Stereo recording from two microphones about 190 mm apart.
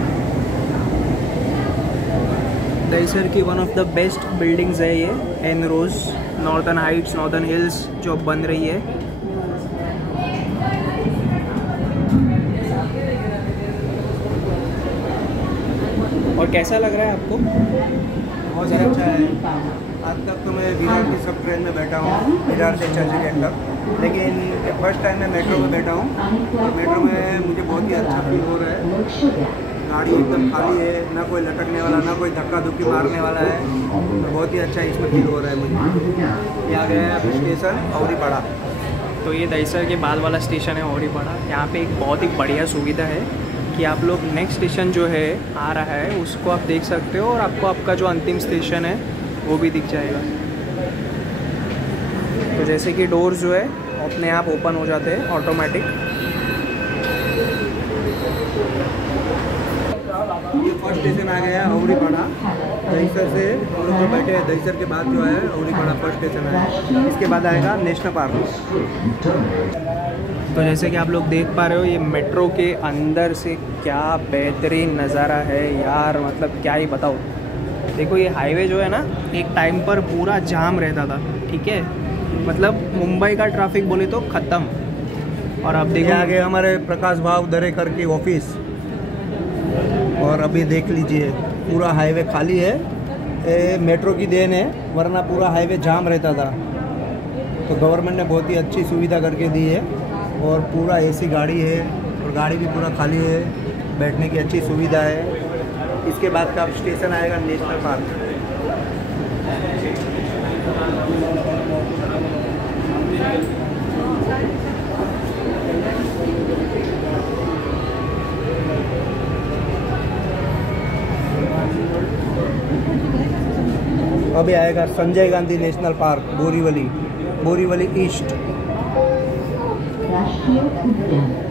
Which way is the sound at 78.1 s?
5° left (ahead or behind).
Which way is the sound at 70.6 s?
Centre (ahead or behind).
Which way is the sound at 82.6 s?
5° right (ahead or behind).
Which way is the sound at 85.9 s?
10° right (ahead or behind).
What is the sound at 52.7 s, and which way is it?
Speech, 15° left (ahead or behind).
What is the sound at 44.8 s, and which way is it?
Speech, centre (ahead or behind).